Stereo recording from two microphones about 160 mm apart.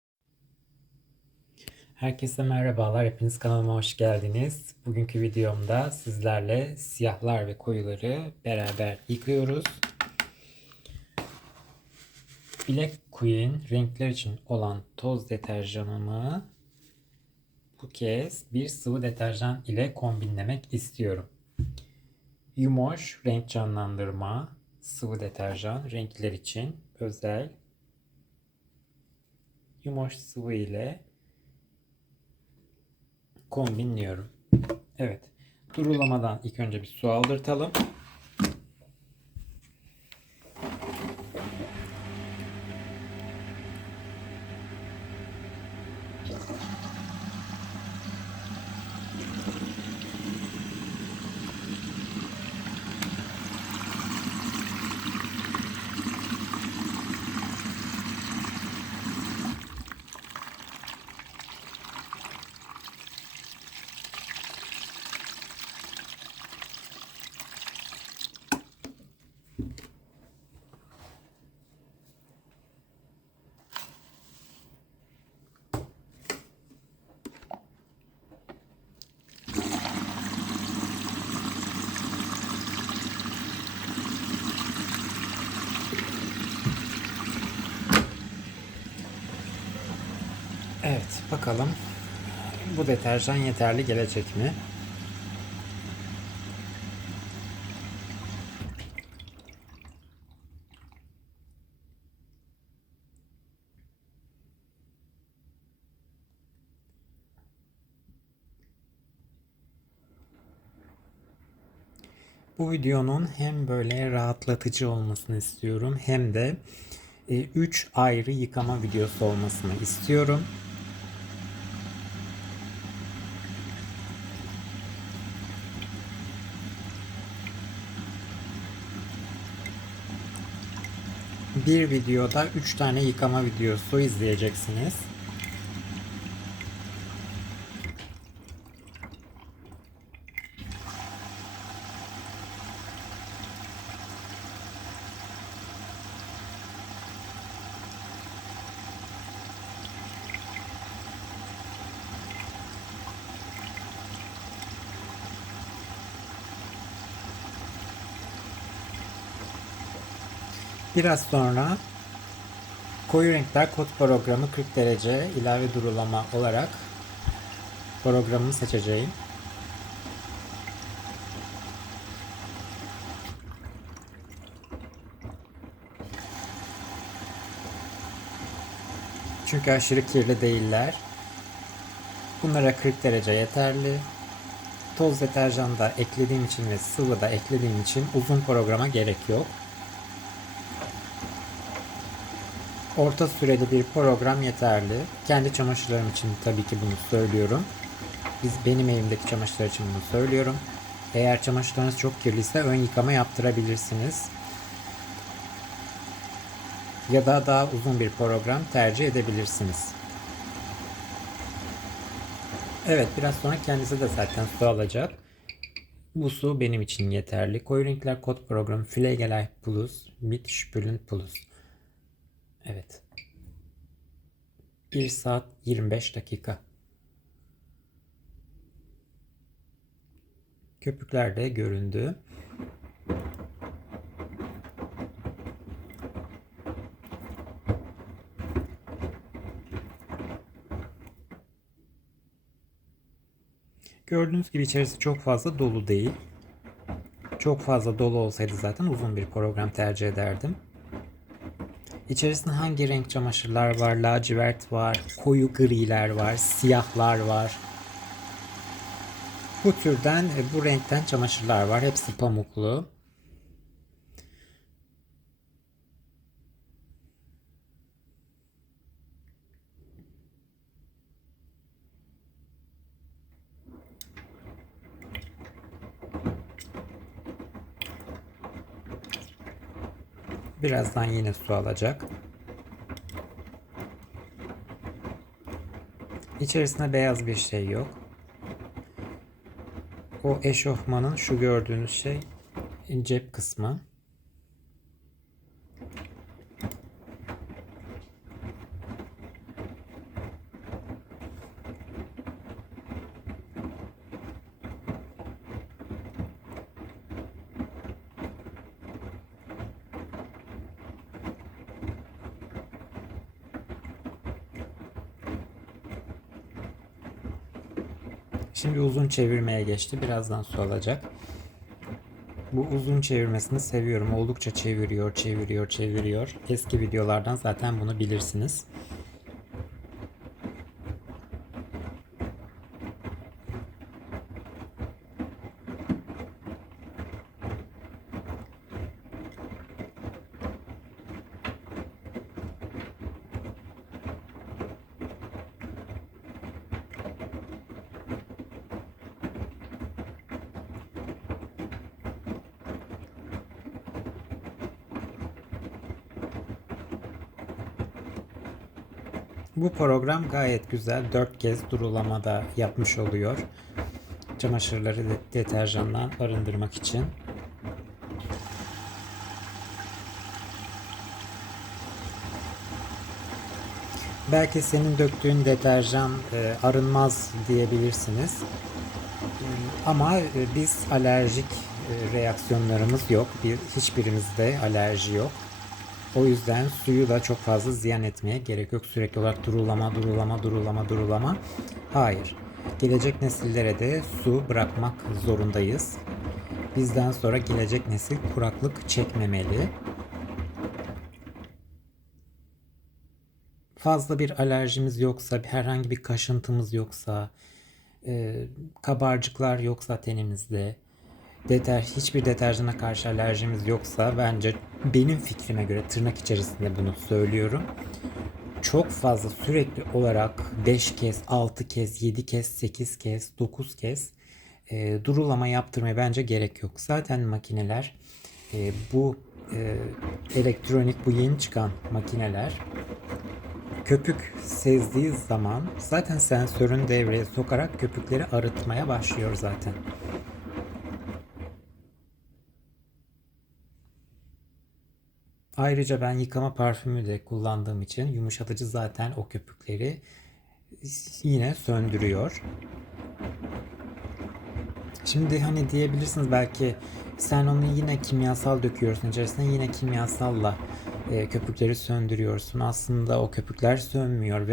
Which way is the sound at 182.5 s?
15° left (ahead or behind).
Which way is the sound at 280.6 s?
20° left (ahead or behind).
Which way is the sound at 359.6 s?
20° left (ahead or behind).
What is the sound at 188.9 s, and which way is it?
Speech, 35° left (ahead or behind).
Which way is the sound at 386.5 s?
20° left (ahead or behind).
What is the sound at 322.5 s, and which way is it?
Speech, 20° left (ahead or behind).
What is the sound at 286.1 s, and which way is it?
Speech, 20° left (ahead or behind).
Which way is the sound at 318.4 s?
20° left (ahead or behind).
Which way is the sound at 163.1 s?
20° left (ahead or behind).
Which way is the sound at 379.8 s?
20° left (ahead or behind).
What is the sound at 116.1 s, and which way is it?
Speech, 15° left (ahead or behind).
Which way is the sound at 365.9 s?
40° left (ahead or behind).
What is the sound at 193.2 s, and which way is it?
Speech, 20° left (ahead or behind).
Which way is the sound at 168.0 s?
25° left (ahead or behind).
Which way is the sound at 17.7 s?
Centre (ahead or behind).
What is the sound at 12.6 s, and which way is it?
Speech, centre (ahead or behind).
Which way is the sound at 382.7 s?
20° left (ahead or behind).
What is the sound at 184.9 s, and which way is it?
Speech, 20° left (ahead or behind).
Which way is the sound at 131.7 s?
20° left (ahead or behind).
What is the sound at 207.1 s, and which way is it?
Speech, 20° left (ahead or behind).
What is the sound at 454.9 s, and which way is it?
Speech, 20° left (ahead or behind).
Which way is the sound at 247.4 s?
20° left (ahead or behind).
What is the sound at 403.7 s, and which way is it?
Speech, 20° left (ahead or behind).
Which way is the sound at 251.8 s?
20° left (ahead or behind).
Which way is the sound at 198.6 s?
20° left (ahead or behind).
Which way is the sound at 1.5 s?
Centre (ahead or behind).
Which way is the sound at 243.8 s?
15° left (ahead or behind).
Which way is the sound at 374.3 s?
20° left (ahead or behind).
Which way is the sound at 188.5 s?
20° left (ahead or behind).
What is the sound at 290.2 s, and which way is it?
Speech, 15° left (ahead or behind).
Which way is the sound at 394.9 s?
25° left (ahead or behind).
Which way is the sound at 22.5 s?
Centre (ahead or behind).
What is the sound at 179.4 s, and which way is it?
Speech, 20° left (ahead or behind).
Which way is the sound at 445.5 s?
20° left (ahead or behind).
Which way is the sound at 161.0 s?
15° left (ahead or behind).